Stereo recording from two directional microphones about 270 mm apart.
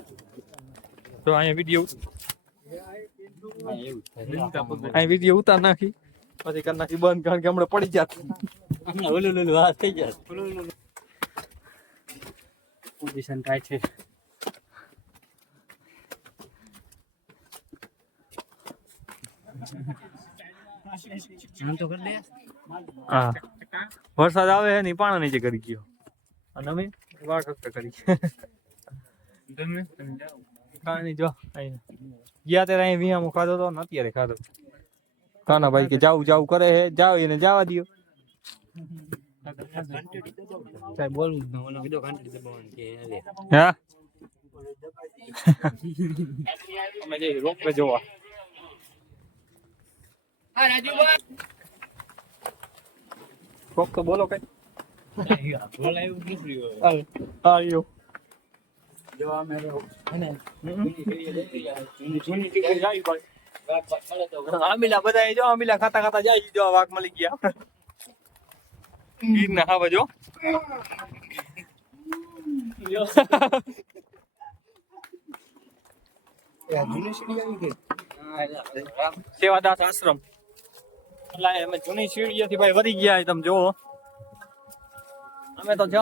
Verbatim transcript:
તો અહીંયા વિડીયો અહીં વિડીયો ઉતાર નાખી પછી કરી નાખી બંધ, કારણ કે હમણાં પડી જાત ઓલું ઓલું વાત થઈ જાત. પોઝિશન ટાઈટ છે. હા વરસાદ આવે છે ને પાણા નીચે કરી ગયો અને અમે વાટ કરી કાંઈ જો ગયા ત્યારે અહીં વિહામો ખાધો હતો ને અત્યારે ખાધો. કાના ભાઈ કે જાવું જાવું કરે છે, જાવ એને જવા દો. સાહેબ બોલવું હા અમે જઈ રોપવે જોવા. કોક તો બોલો કઈ બોલાયું જો અમે અમીલા બધા જો અમીલા ખાતા ખાતા જાય જો વાઘ મળી ગયા ગીર ના હા જો સેવાદાસ આશ્રમ એટલે અમે જૂની સીડીઓથી ભાઈ વધી ગયા તમે જોવો. અમે તો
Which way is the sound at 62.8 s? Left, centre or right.
Centre.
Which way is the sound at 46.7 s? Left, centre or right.
Left.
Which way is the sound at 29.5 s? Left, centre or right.
Left.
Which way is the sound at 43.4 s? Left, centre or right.
Centre.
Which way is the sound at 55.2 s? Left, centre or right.
Right.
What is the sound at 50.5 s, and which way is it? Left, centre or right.
A man's voice, right.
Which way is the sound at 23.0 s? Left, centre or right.
Centre.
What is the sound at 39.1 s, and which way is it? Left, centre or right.
A man's voice, right.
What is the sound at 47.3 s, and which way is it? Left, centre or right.
Speech, left.